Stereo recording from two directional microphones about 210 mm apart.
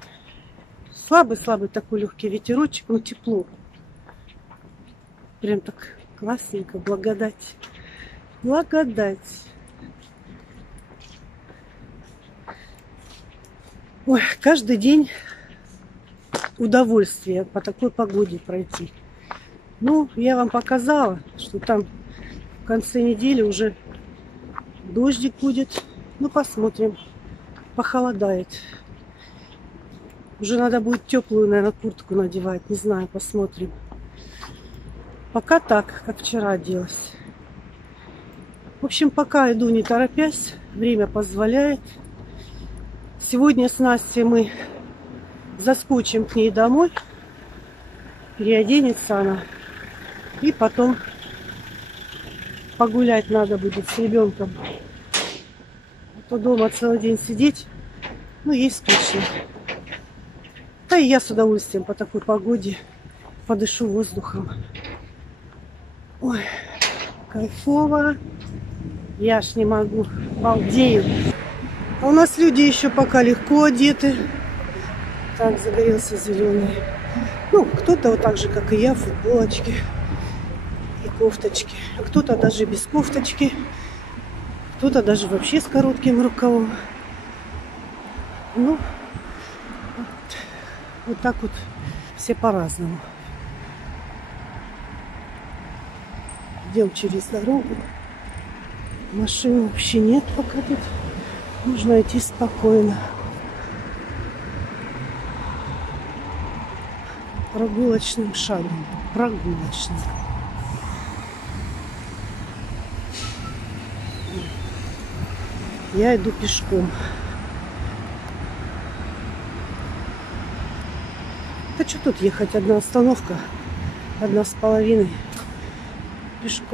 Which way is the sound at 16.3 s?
Centre (ahead or behind).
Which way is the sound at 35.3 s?
10° right (ahead or behind).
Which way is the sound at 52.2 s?
35° right (ahead or behind).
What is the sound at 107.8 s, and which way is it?
Speech, 5° left (ahead or behind).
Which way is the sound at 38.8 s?
5° right (ahead or behind).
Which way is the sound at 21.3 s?
5° right (ahead or behind).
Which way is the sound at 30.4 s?
5° right (ahead or behind).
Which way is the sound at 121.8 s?
Centre (ahead or behind).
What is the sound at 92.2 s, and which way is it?
Speech, 5° right (ahead or behind).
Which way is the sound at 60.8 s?
5° right (ahead or behind).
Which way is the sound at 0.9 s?
10° right (ahead or behind).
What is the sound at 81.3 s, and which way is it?
Speech, centre (ahead or behind).